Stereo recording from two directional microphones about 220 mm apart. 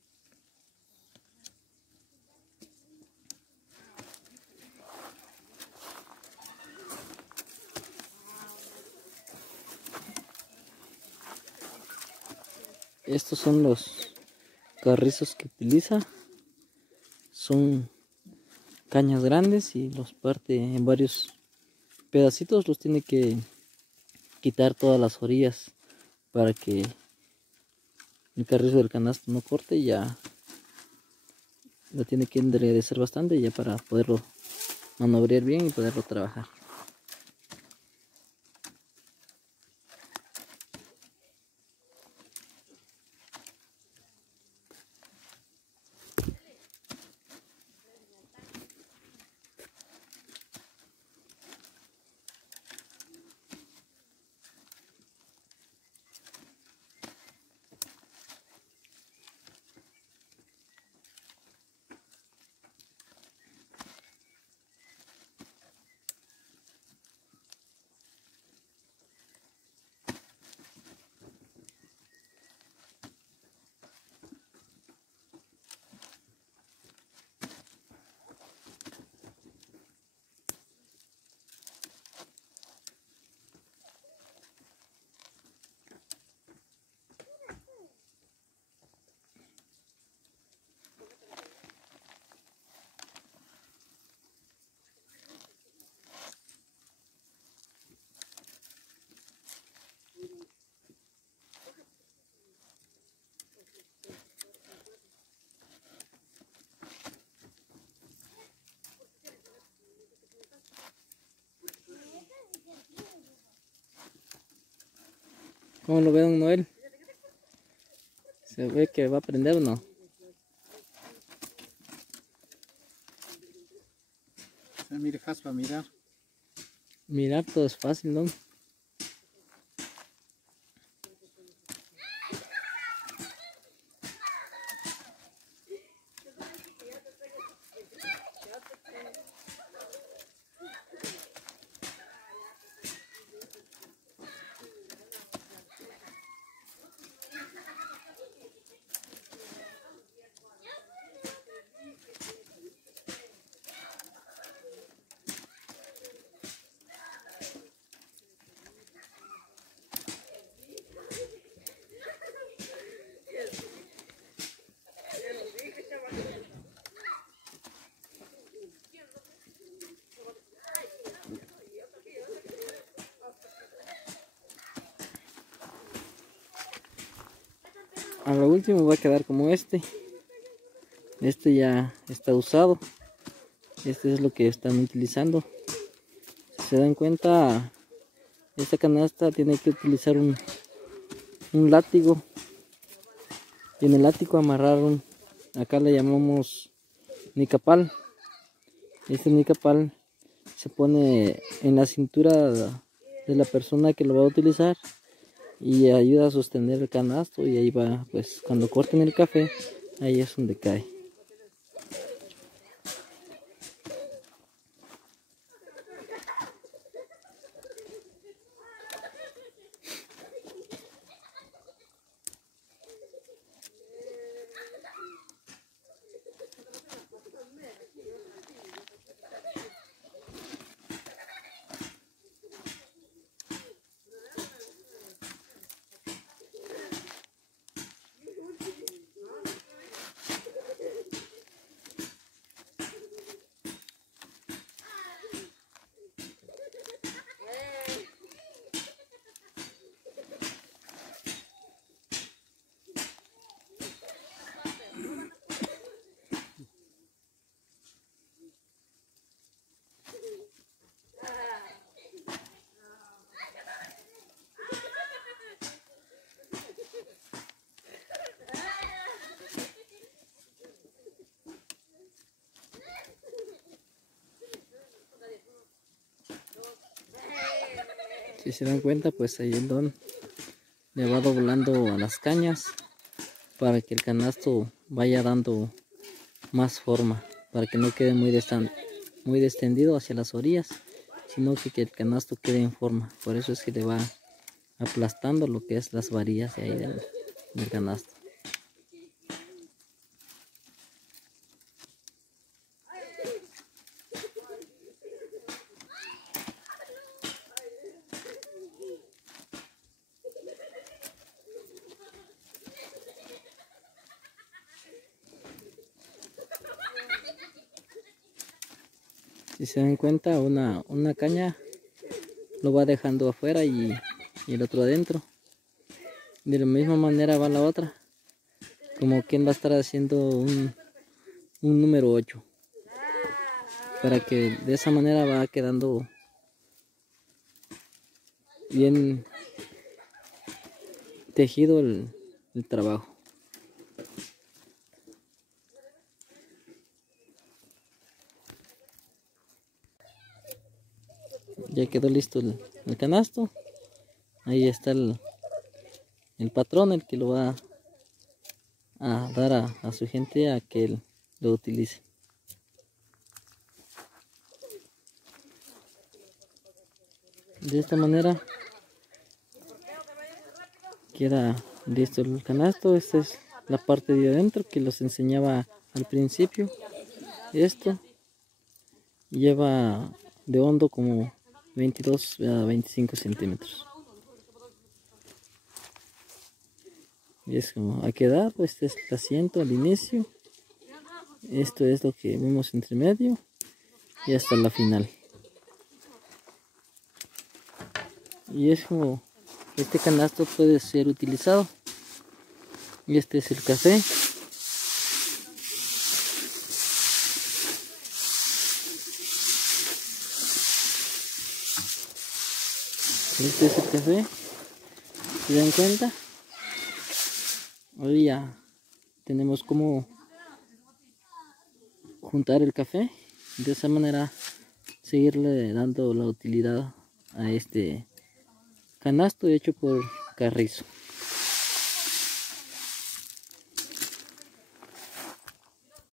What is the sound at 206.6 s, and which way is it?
Speech, 5° right (ahead or behind).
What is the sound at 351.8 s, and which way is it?
Speech, centre (ahead or behind).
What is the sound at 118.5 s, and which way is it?
Speech, 5° left (ahead or behind).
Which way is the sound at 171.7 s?
50° right (ahead or behind).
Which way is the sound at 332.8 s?
50° right (ahead or behind).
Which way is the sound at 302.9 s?
50° right (ahead or behind).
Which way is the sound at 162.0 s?
55° right (ahead or behind).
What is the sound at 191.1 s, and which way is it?
Bird, 5° right (ahead or behind).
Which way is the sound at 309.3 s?
5° right (ahead or behind).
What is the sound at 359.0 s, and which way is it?
Speech, centre (ahead or behind).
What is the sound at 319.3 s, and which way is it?
Speech, centre (ahead or behind).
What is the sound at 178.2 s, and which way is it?
Speech, centre (ahead or behind).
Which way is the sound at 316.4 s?
50° right (ahead or behind).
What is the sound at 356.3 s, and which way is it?
Speech, centre (ahead or behind).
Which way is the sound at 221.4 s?
50° right (ahead or behind).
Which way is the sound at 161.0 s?
55° right (ahead or behind).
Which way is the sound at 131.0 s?
5° right (ahead or behind).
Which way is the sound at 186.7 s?
5° right (ahead or behind).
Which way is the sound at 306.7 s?
50° right (ahead or behind).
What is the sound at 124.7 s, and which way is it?
Speech, 5° right (ahead or behind).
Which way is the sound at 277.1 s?
45° right (ahead or behind).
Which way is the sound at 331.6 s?
Centre (ahead or behind).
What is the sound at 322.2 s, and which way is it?
Speech, centre (ahead or behind).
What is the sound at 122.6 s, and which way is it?
Bird, 15° right (ahead or behind).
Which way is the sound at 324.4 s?
Centre (ahead or behind).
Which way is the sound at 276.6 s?
45° right (ahead or behind).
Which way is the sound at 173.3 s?
55° right (ahead or behind).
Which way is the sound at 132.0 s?
50° right (ahead or behind).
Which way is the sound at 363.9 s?
5° right (ahead or behind).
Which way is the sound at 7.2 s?
5° right (ahead or behind).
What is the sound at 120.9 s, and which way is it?
Patter, 10° right (ahead or behind).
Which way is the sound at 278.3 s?
Centre (ahead or behind).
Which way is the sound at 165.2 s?
50° right (ahead or behind).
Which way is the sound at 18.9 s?
Centre (ahead or behind).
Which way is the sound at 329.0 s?
Centre (ahead or behind).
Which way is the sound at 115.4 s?
Centre (ahead or behind).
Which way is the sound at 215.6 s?
50° right (ahead or behind).